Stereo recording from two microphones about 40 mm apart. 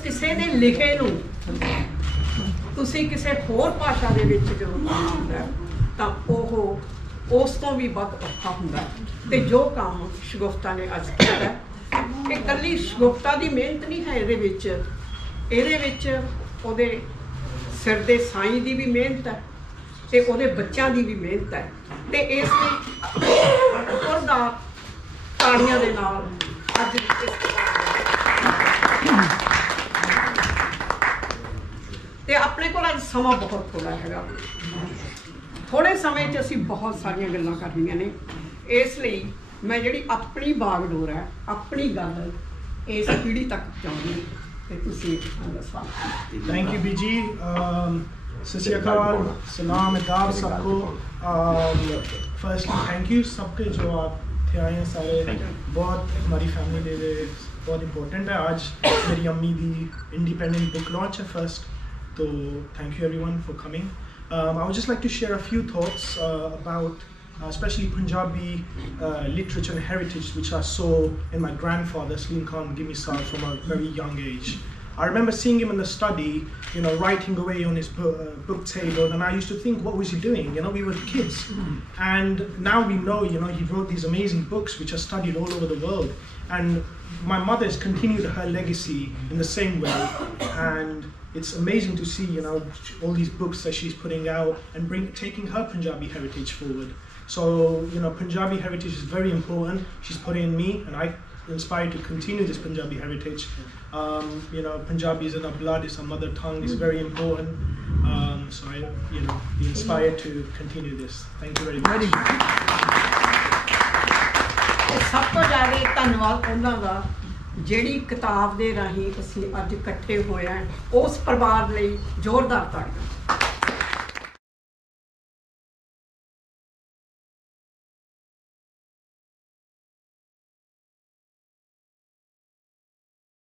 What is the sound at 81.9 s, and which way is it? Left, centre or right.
A man's voice, left.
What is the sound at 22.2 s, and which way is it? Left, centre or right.
Speech, centre.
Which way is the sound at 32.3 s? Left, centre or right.
Centre.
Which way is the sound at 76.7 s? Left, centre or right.
Left.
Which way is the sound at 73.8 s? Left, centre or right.
Centre.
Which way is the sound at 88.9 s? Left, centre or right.
Centre.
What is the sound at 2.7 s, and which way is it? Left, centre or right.
A woman's voice, centre.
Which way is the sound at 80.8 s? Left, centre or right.
Left.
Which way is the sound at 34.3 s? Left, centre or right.
Left.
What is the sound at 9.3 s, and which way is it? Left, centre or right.
A woman's voice, left.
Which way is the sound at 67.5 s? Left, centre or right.
Centre.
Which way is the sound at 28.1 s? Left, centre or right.
Left.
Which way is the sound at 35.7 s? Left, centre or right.
Centre.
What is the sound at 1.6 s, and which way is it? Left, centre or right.
Creak, centre.